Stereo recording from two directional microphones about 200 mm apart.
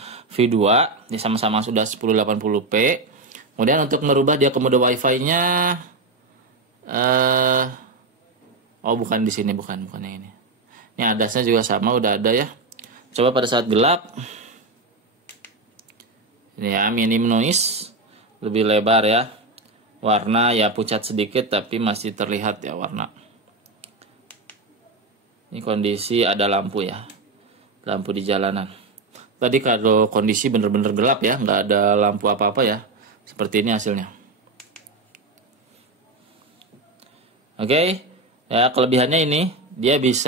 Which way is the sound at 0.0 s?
30° right (ahead or behind).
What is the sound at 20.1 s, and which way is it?
A man's voice, 30° right (ahead or behind).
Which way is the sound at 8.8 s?
45° right (ahead or behind).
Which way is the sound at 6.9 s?
45° right (ahead or behind).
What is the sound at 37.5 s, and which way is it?
A man's voice, 30° right (ahead or behind).